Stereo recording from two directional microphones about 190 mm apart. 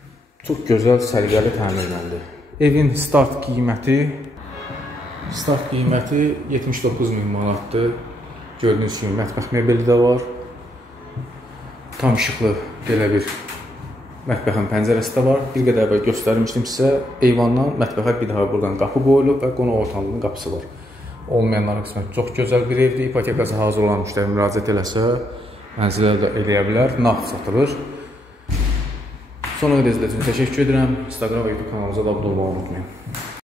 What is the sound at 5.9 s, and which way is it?
Speech, 45° right (ahead or behind).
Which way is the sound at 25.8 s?
30° right (ahead or behind).